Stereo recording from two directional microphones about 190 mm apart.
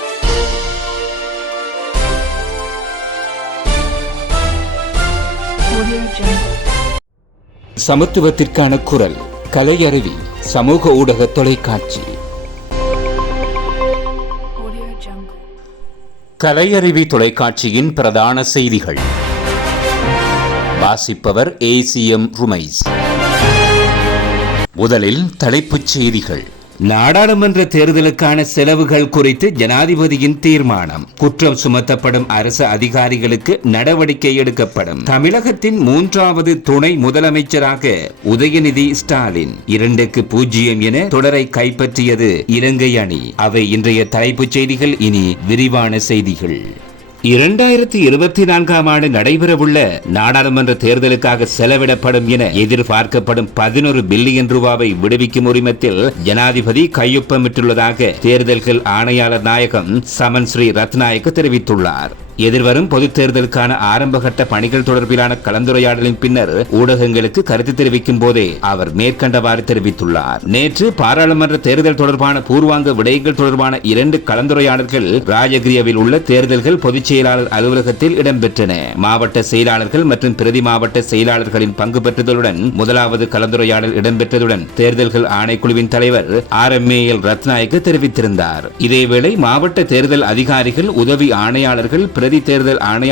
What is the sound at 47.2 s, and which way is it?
Speech, 40° left (ahead or behind).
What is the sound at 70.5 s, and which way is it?
A man's voice, 40° left (ahead or behind).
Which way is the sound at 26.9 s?
45° left (ahead or behind).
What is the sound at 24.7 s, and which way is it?
Speech, 25° left (ahead or behind).